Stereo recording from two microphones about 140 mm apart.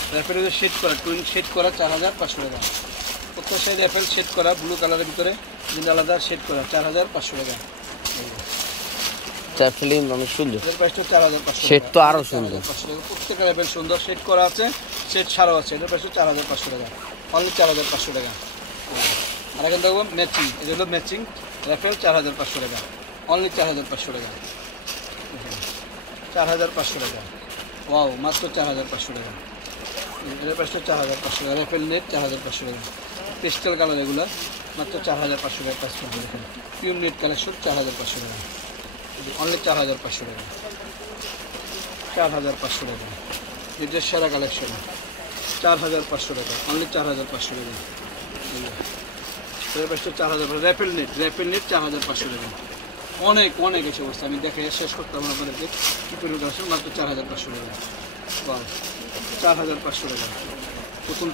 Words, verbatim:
তারপরে শেড করা twin shade করা চার হাজার পাঁচশো টাকা। প্রত্যেক সাইড অ্যাপেল শেড করা ব্লু কালারের ভিতরে কিন্তু আলাদা শেড করা চার হাজার পাঁচশো টাকা। ফিল্ম অনেক সুন্দর, এর প্রাইসটা চার হাজার পাঁচশো। শেড তো আরো সুন্দর, প্রত্যেকটা অ্যাপেল সুন্দর, শেড করা আছে, শেড ছাড়াও আছে। এর প্রাইসটা চার হাজার পাঁচশো টাকা, অনলি চার হাজার পাঁচশো টাকা। আর এখন দেখবো ম্যাচিং, এটা হলো ম্যাচিং অ্যাপেল চার হাজার পাঁচশো টাকা, অনলি চার হাজার পাঁচশো টাকা, চার হাজার পাঁচশো টাকা। ওয়াও, মাত্র চার হাজার পাঁচশো টাকা। এর প্রাইসটা চার হাজার পাঁচশো টাকা। অ্যাপেল নেট চার হাজার পাঁচশো টাকা, পেস্টেল কালার এগুলো মাত্র চার হাজার পাঁচশো টাকা প্রাইস পড়বে। দেখেন পিওর নেট কালেকশন চার হাজার পাঁচশো টাকা, অনলি চার হাজার পাঁচশো টাকা, চার হাজার পাঁচশো টাকা। এটা সেরা কালেকশন, চার হাজার পাঁচশো টাকা, অনলি চার হাজার পাঁচশো টাকা। এর প্রাইসটা চার হাজার পাঁচশো। র্যাপেল নেট, র্যাপেল নেট চার হাজার পাঁচশো টাকা। অনেক অনেক এসে বসছে, আমি দেখে শেষ করতে পারবো আপনাদেরকে। পিওর কালেকশন মাত্র চার হাজার পাঁচশো টাকা, চার হাজার পাঁচশো টাকা। প্রথম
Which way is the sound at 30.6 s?
40° left (ahead or behind).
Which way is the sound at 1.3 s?
35° left (ahead or behind).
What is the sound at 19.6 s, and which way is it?
Speech, 40° left (ahead or behind).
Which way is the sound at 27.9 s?
40° left (ahead or behind).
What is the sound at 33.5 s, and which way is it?
Speech, 35° left (ahead or behind).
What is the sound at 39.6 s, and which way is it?
Speech, 35° left (ahead or behind).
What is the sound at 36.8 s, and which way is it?
Speech, 40° left (ahead or behind).